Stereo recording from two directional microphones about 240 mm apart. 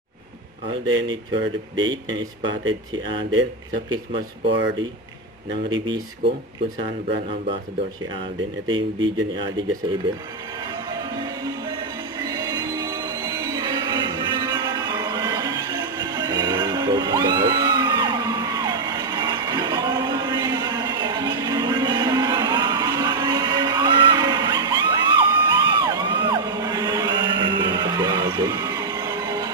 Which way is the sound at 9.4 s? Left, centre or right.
Centre.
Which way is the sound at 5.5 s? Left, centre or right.
Centre.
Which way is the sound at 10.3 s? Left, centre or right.
Centre.